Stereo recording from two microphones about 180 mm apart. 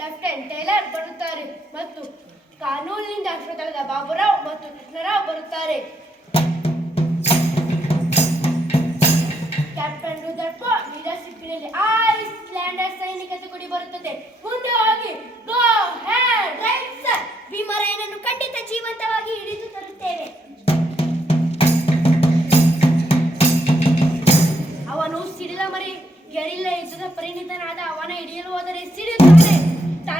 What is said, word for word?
Lieutenant Taylor ಬರುತ್ತಾರೆ ಮತ್ತು ಕಾನೂನಿನಿಂದ ಅಶ್ವತ್ಥದ ಬಾಬುರಾವ್ ಮತ್ತು ಕೃಷ್ಣರಾವ್ ಬರುತ್ತಾರೆ. ಕ್ಯಾಪ್ಟನ್ ರುದ್ರಪ್ಪ ಲೀಡರ್‌ಶಿಪ್‌ನಲ್ಲಿ ಐಸ್‌ಲ್ಯಾಂಡರ್ ಸೈನಿಕ ತುಕಡಿ ಬರುತ್ತದೆ. ಮುಂದೆ ಹೋಗಿ ಗೋ ಹೆಡ್ ರೈಟ್ ಸರ್. ಭೀಮರಾಯನನ್ನು ಖಂಡಿತ ಜೀವಂತವಾಗಿ ಹಿಡಿದು ತರುತ್ತೇವೆ. ಅವನು ಸಿಡಿಲ ಮರಿ ಗೆರಿಲ್ಲ ಯುದ್ಧದ ಪರಿಣಿತನಾದ. ಅವನ ಹಿಡಿಯಲು ಹೋದರೆ ಸಿಡಿಯುತ್ತಾನೆ.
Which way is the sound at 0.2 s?
10° right (ahead or behind).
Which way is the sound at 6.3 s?
30° left (ahead or behind).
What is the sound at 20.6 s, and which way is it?
Music, 30° left (ahead or behind).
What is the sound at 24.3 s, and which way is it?
Music, 30° left (ahead or behind).